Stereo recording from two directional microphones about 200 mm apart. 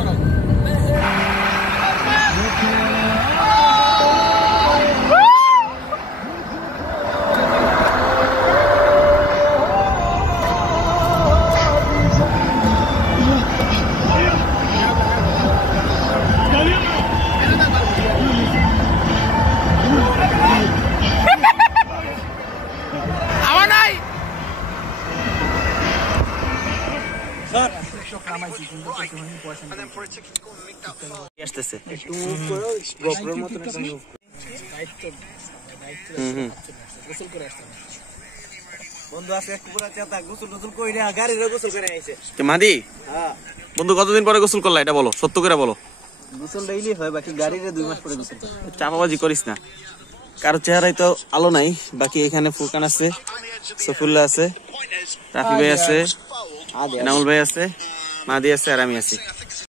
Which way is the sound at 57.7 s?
40° left (ahead or behind).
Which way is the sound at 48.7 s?
5° left (ahead or behind).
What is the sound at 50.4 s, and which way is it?
Speech, 10° left (ahead or behind).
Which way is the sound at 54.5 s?
35° left (ahead or behind).